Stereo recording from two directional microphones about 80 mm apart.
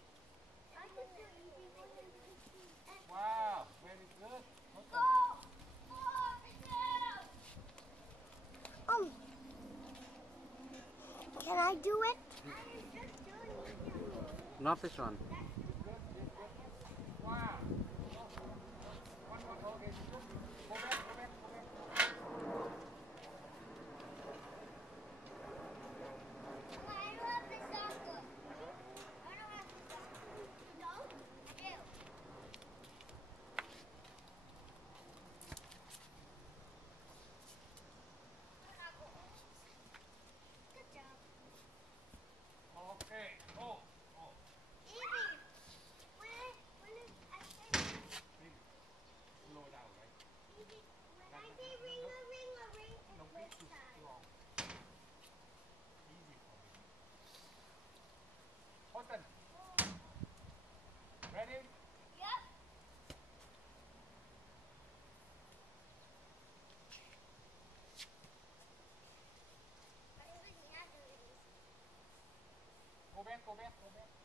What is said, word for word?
Wow, very good. Okay. Go! Um, can I do it? Not this one. Wow. Okay. Oh. Oh. Evie, when, when I say slow down, right? Evie, when I say ring a ring a ring, no, it's this side. Easy for me. Horton. Oh. Ready? Yep. Go back, go back, go back.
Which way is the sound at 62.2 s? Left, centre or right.
Left.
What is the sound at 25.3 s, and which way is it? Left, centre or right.
Vehicle, centre.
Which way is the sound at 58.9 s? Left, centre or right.
Centre.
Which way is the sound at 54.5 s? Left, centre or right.
Centre.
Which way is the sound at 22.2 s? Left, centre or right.
Centre.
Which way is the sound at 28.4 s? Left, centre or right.
Centre.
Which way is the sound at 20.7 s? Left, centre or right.
Centre.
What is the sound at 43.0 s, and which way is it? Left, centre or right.
Chop, centre.